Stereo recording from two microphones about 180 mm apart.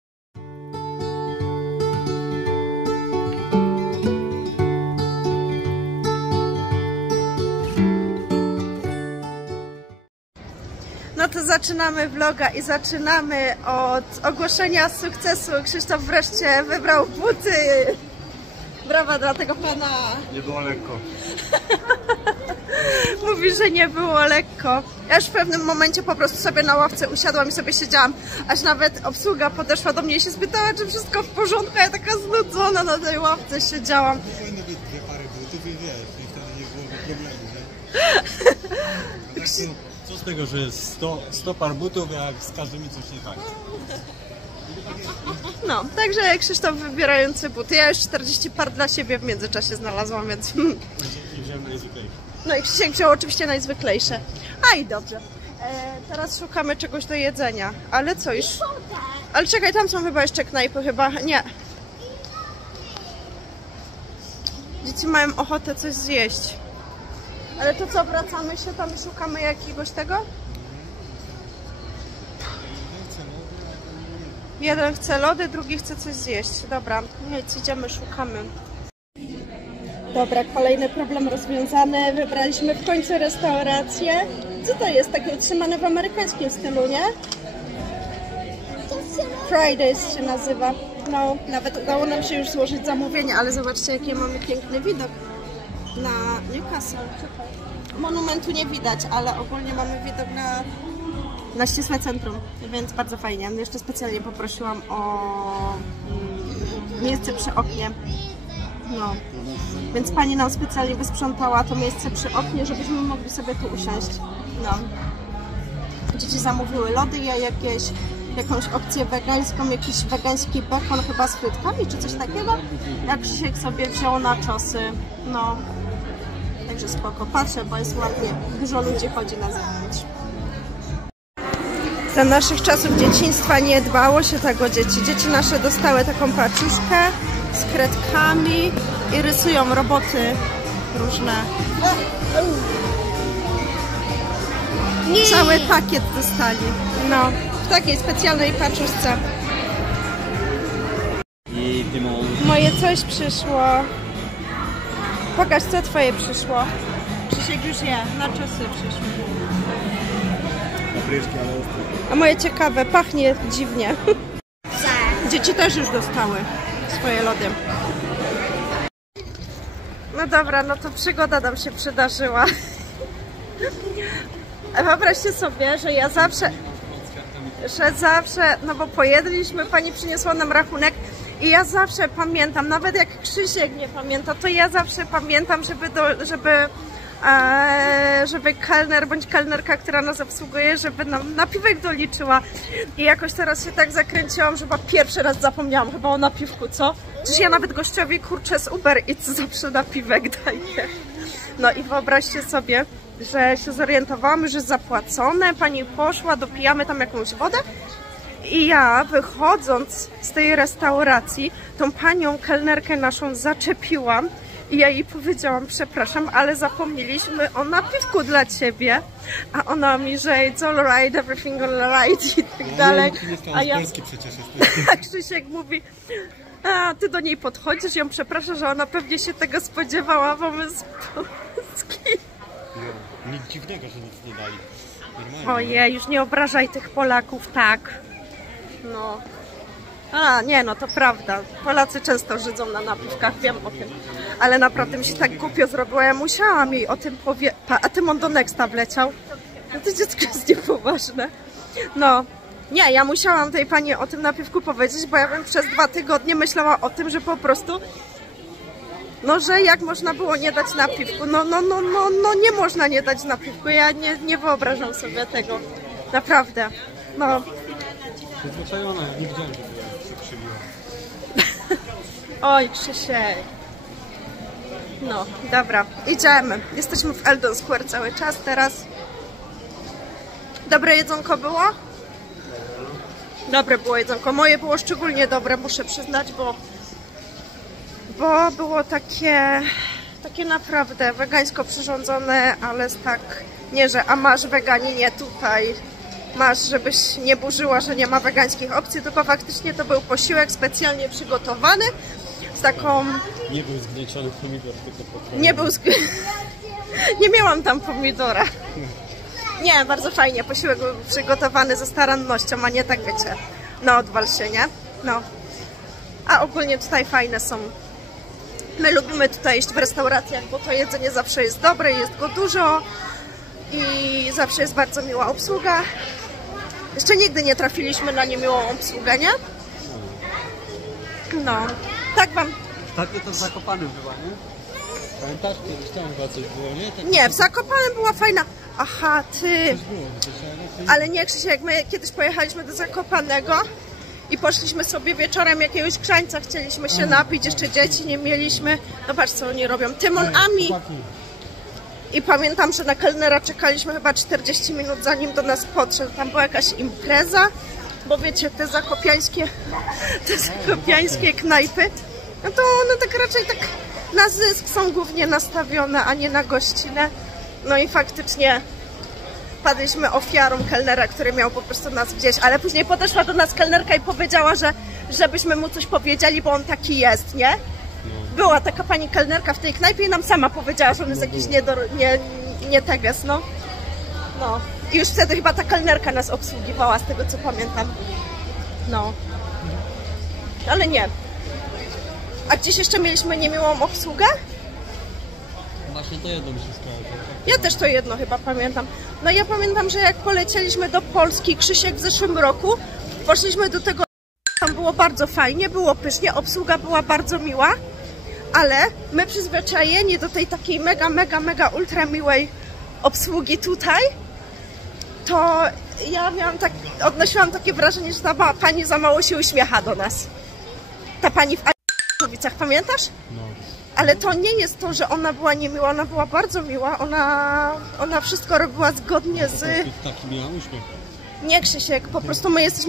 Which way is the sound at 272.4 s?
25° right (ahead or behind).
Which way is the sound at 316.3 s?
20° right (ahead or behind).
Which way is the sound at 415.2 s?
20° right (ahead or behind).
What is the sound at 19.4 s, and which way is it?
Speech, 25° left (ahead or behind).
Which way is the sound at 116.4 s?
15° right (ahead or behind).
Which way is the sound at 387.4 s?
20° right (ahead or behind).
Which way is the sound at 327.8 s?
5° right (ahead or behind).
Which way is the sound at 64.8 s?
20° right (ahead or behind).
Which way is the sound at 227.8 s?
15° right (ahead or behind).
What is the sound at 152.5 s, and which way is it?
A woman's voice, centre (ahead or behind).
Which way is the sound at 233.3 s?
55° right (ahead or behind).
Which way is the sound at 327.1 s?
20° right (ahead or behind).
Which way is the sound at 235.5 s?
10° right (ahead or behind).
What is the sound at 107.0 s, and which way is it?
A woman's voice, 10° right (ahead or behind).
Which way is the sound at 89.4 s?
10° right (ahead or behind).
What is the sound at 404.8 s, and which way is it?
Speech, 25° right (ahead or behind).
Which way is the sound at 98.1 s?
30° right (ahead or behind).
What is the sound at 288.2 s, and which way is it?
Speech, 20° right (ahead or behind).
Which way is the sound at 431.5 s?
25° right (ahead or behind).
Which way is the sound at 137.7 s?
Centre (ahead or behind).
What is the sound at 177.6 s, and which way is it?
A woman's voice, 20° right (ahead or behind).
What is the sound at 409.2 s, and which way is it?
Speech, 30° right (ahead or behind).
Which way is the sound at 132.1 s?
Centre (ahead or behind).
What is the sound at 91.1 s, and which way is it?
A woman's voice, 10° right (ahead or behind).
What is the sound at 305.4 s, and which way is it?
Speech, 20° right (ahead or behind).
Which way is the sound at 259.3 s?
15° right (ahead or behind).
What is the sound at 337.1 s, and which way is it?
Speech, 20° right (ahead or behind).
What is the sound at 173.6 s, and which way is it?
A woman's voice, 20° right (ahead or behind).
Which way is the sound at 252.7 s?
25° right (ahead or behind).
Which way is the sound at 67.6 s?
20° right (ahead or behind).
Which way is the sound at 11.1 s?
5° right (ahead or behind).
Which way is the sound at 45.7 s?
Centre (ahead or behind).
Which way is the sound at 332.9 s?
15° left (ahead or behind).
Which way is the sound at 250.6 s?
20° right (ahead or behind).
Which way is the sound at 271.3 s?
30° right (ahead or behind).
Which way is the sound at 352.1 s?
25° right (ahead or behind).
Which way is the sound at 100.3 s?
50° right (ahead or behind).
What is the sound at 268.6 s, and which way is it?
Speech, 20° left (ahead or behind).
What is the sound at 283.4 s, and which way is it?
Speech, 20° right (ahead or behind).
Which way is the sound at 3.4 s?
Centre (ahead or behind).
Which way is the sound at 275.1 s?
20° right (ahead or behind).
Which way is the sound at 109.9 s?
10° right (ahead or behind).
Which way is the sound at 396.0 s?
35° left (ahead or behind).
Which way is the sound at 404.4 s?
10° right (ahead or behind).